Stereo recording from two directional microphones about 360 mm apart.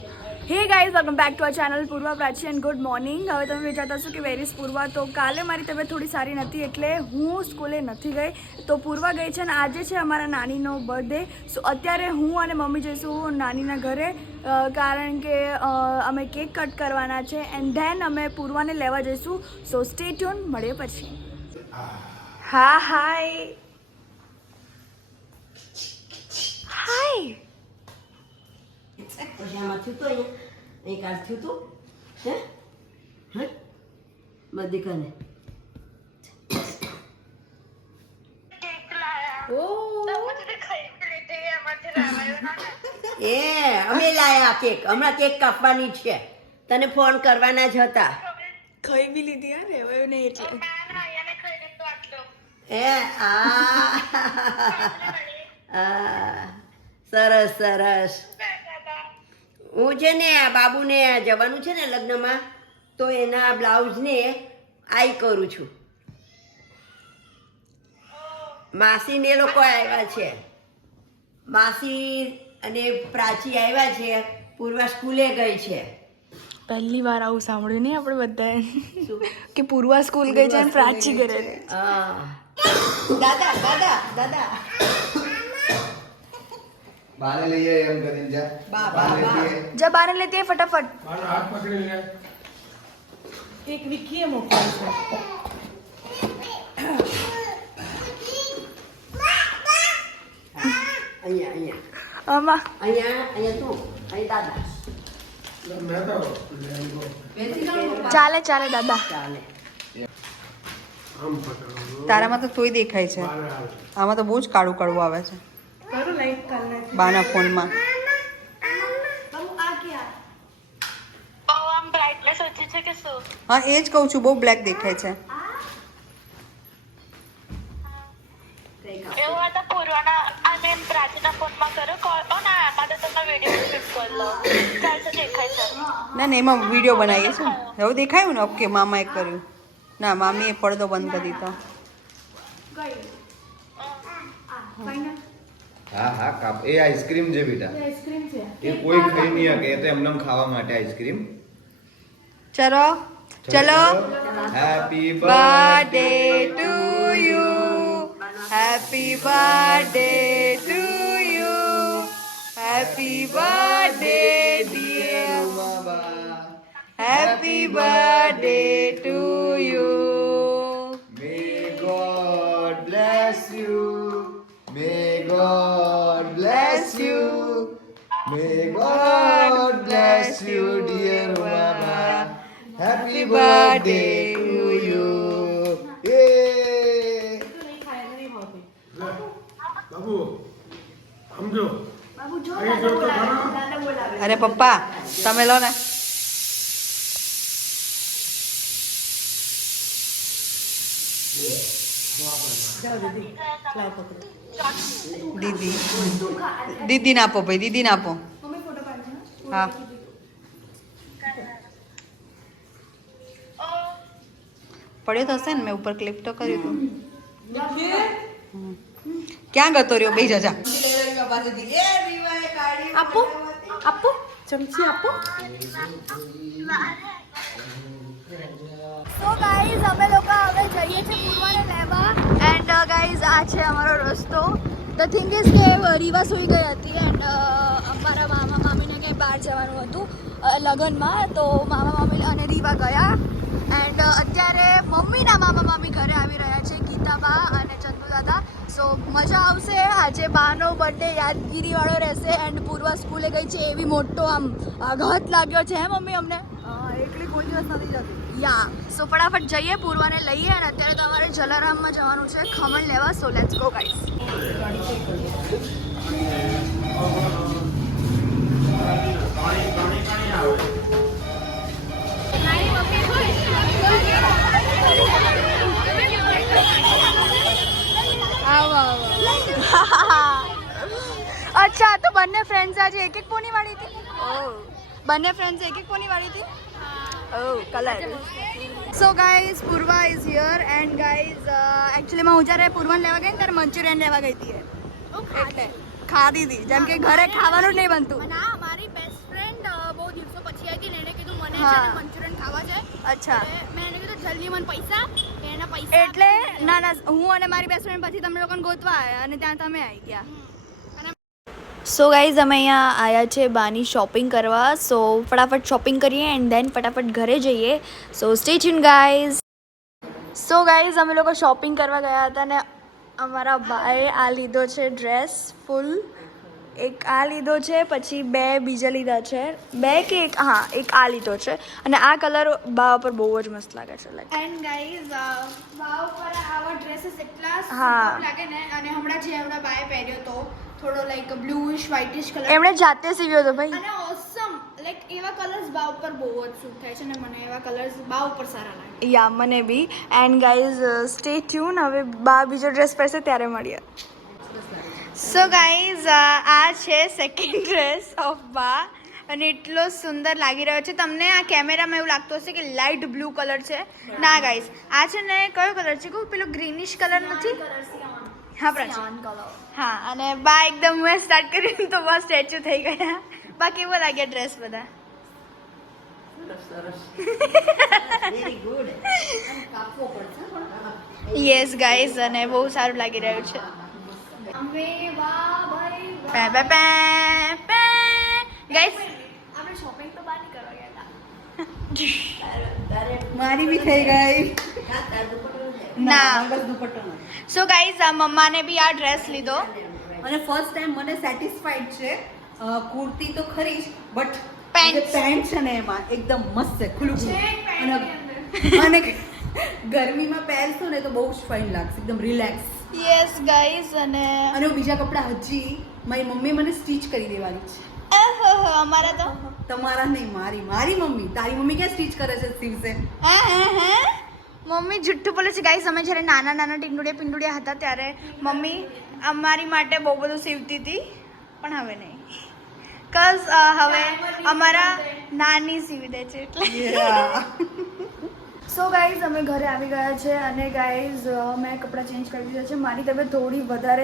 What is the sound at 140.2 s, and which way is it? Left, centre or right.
A man's voice, centre.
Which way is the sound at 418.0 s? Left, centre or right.
Centre.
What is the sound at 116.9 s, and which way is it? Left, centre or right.
Speech, centre.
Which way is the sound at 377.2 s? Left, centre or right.
Centre.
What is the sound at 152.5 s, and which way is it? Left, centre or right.
A man's voice, centre.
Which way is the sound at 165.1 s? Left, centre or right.
Centre.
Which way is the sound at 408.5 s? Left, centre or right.
Centre.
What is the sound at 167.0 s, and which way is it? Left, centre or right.
Music, centre.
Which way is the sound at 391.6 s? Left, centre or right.
Centre.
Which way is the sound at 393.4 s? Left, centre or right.
Centre.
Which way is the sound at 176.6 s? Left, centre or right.
Centre.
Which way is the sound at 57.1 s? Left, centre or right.
Right.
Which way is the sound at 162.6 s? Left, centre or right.
Centre.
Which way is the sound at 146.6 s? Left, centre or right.
Right.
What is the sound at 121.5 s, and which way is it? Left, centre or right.
Music, centre.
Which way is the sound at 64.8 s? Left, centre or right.
Right.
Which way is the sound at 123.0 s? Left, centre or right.
Centre.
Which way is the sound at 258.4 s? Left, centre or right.
Centre.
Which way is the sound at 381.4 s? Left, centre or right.
Centre.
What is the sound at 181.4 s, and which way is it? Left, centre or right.
Music, centre.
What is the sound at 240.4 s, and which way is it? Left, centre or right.
Speech, centre.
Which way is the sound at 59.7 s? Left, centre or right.
Right.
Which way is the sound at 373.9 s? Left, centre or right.
Centre.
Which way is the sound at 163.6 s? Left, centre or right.
Centre.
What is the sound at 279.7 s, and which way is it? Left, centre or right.
A woman's voice, centre.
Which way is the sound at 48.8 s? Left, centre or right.
Centre.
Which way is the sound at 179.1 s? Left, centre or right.
Centre.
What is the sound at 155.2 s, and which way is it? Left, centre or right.
Music, centre.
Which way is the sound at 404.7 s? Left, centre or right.
Centre.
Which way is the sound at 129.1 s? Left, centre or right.
Centre.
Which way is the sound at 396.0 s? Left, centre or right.
Centre.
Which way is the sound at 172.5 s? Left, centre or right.
Right.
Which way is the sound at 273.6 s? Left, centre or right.
Right.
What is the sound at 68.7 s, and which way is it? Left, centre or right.
A woman's voice, right.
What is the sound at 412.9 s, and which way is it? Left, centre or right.
A woman's voice, right.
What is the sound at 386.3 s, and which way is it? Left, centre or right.
Female singing, centre.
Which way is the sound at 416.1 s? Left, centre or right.
Centre.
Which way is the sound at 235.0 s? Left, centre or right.
Centre.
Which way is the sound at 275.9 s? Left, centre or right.
Right.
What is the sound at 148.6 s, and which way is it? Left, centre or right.
A man's voice, right.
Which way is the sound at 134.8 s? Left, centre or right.
Centre.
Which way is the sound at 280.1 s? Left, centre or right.
Centre.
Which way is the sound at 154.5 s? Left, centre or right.
Right.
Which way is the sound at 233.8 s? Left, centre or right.
Centre.